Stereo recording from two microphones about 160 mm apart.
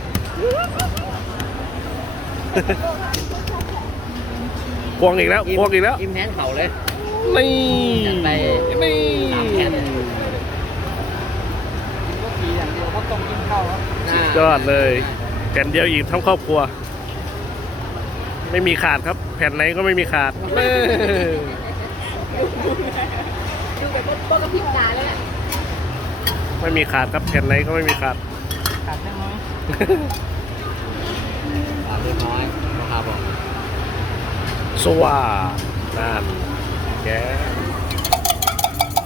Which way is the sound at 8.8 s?
Centre (ahead or behind).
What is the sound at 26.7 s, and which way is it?
Speech, 5° right (ahead or behind).